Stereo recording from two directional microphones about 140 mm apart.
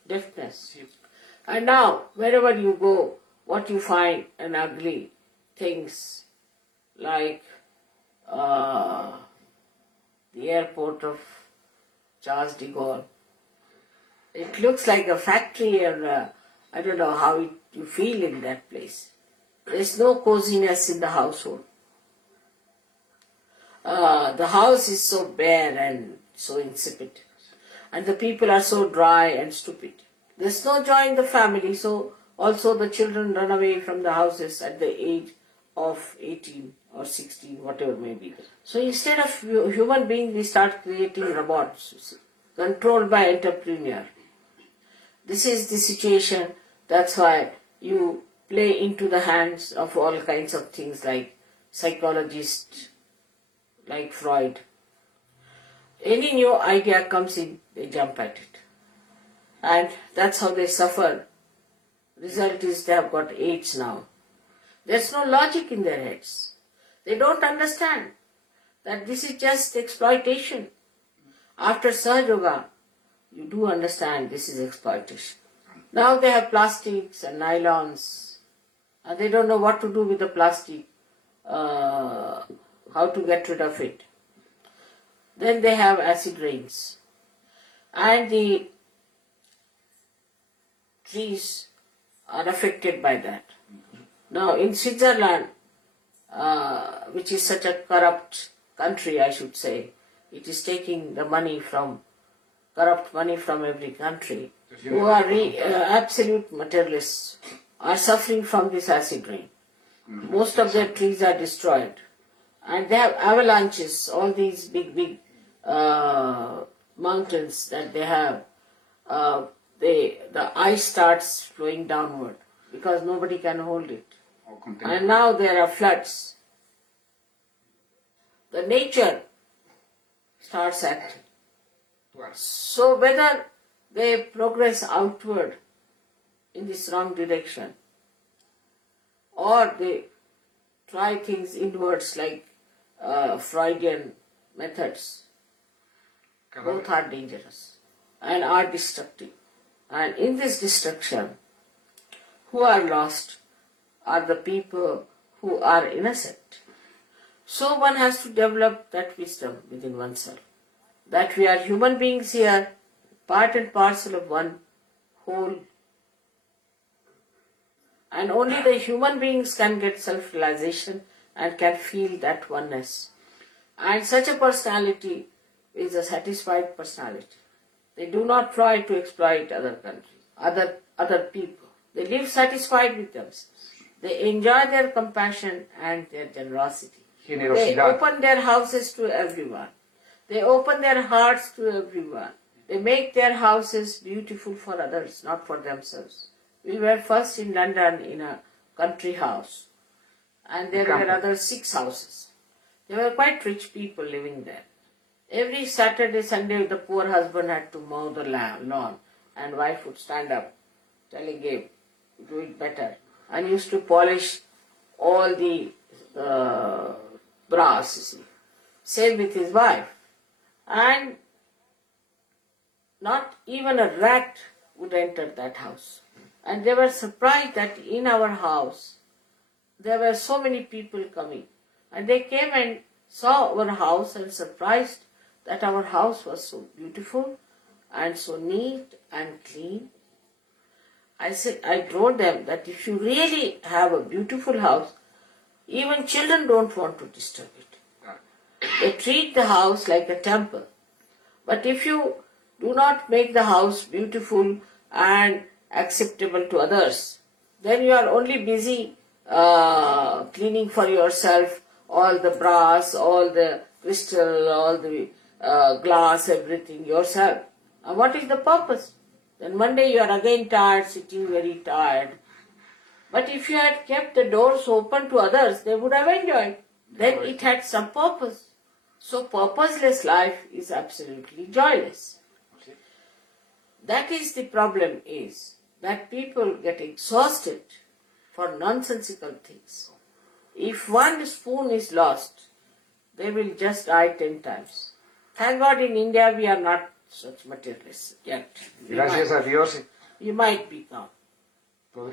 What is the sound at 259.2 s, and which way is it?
Speech, 30° right (ahead or behind).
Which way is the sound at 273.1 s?
40° right (ahead or behind).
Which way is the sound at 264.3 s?
30° right (ahead or behind).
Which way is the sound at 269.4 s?
30° right (ahead or behind).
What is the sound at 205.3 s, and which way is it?
Speech, 35° right (ahead or behind).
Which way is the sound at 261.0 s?
35° right (ahead or behind).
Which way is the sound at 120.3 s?
35° right (ahead or behind).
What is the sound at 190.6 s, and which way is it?
Speech, 35° right (ahead or behind).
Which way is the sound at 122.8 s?
30° right (ahead or behind).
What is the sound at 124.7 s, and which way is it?
Speech, 35° right (ahead or behind).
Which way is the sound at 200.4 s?
30° right (ahead or behind).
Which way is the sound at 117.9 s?
35° right (ahead or behind).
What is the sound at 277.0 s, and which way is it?
Speech, 35° right (ahead or behind).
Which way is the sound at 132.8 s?
25° right (ahead or behind).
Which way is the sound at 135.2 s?
5° right (ahead or behind).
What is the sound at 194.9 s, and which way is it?
Speech, 25° right (ahead or behind).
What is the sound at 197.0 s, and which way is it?
Speech, 35° right (ahead or behind).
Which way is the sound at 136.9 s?
35° right (ahead or behind).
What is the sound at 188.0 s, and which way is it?
Speech, 30° right (ahead or behind).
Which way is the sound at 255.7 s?
35° right (ahead or behind).